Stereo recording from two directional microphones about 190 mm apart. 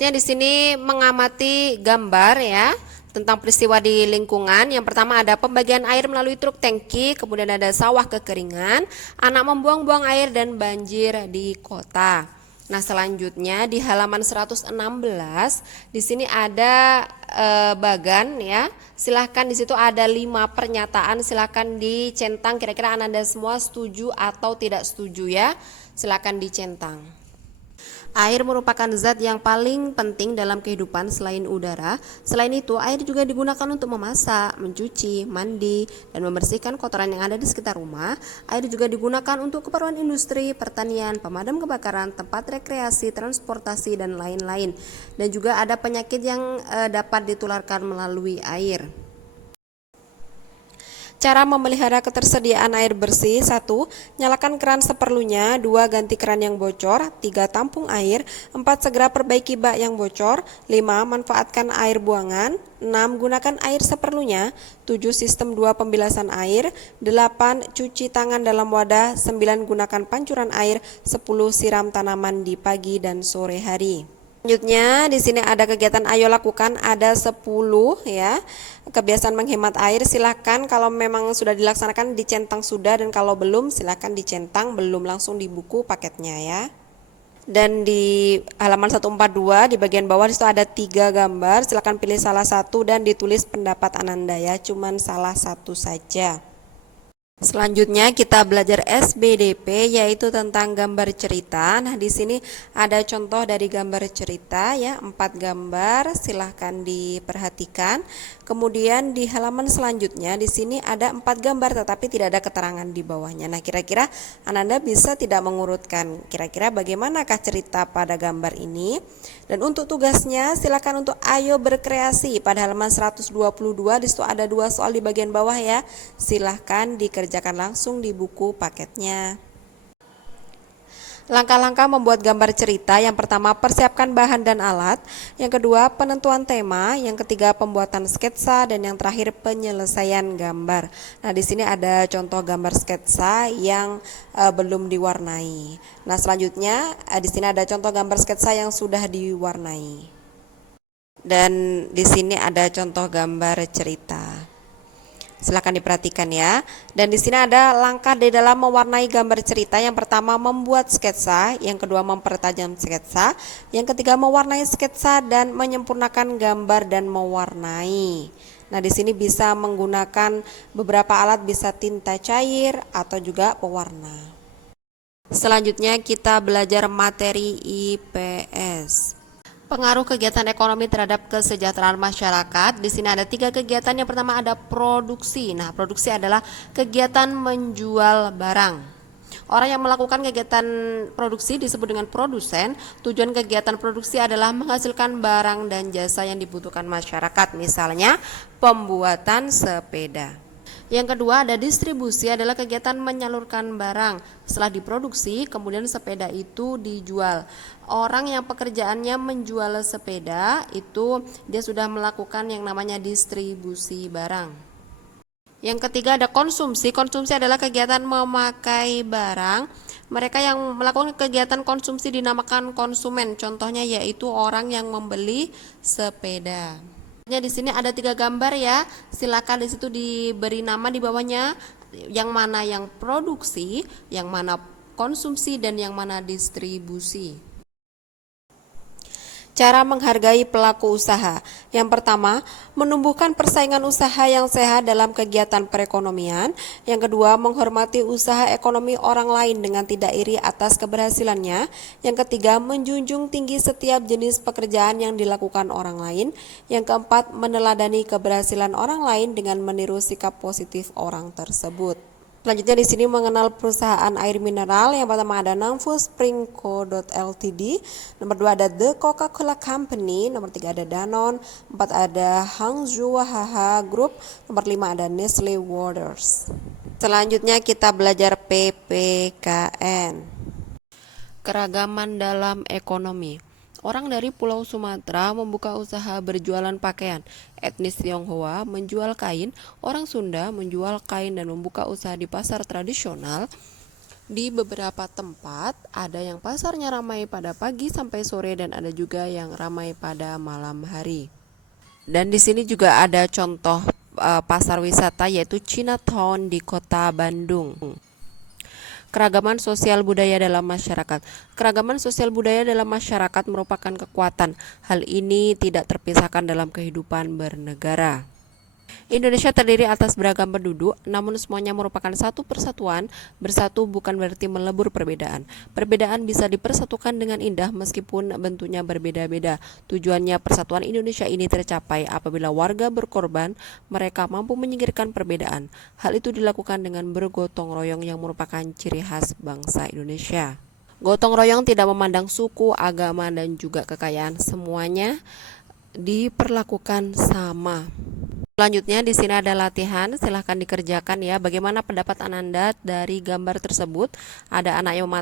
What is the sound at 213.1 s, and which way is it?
A woman's voice, 20° right (ahead or behind).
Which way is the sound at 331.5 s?
45° right (ahead or behind).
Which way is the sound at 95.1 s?
35° right (ahead or behind).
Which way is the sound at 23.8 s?
30° right (ahead or behind).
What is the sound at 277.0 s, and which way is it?
Speech, 40° right (ahead or behind).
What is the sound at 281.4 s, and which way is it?
A woman's voice, 25° right (ahead or behind).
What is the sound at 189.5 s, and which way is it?
A woman's voice, 35° right (ahead or behind).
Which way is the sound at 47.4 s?
25° right (ahead or behind).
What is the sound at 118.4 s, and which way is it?
Speech, 35° right (ahead or behind).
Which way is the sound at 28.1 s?
30° right (ahead or behind).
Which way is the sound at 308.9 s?
45° right (ahead or behind).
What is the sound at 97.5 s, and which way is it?
Speech, 45° right (ahead or behind).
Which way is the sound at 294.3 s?
30° right (ahead or behind).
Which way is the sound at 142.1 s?
35° right (ahead or behind).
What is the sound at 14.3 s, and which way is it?
A woman's voice, 30° right (ahead or behind).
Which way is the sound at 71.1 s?
30° right (ahead or behind).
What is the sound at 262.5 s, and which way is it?
A woman's voice, 35° right (ahead or behind).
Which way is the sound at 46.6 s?
20° right (ahead or behind).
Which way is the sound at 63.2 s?
40° right (ahead or behind).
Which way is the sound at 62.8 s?
25° right (ahead or behind).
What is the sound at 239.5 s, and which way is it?
A woman's voice, 35° right (ahead or behind).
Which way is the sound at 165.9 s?
35° right (ahead or behind).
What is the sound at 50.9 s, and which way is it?
A woman's voice, 40° right (ahead or behind).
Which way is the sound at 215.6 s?
35° right (ahead or behind).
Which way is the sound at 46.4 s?
Centre (ahead or behind).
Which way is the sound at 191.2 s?
30° right (ahead or behind).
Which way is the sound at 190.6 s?
10° right (ahead or behind).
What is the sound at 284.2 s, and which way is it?
Speech, 25° right (ahead or behind).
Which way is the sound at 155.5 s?
40° right (ahead or behind).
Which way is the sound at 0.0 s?
40° right (ahead or behind).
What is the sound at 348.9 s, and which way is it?
A woman's voice, 50° right (ahead or behind).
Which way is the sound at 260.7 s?
25° right (ahead or behind).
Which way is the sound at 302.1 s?
50° right (ahead or behind).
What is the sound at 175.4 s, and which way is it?
A woman's voice, 40° right (ahead or behind).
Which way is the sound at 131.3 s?
40° right (ahead or behind).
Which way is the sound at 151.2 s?
45° right (ahead or behind).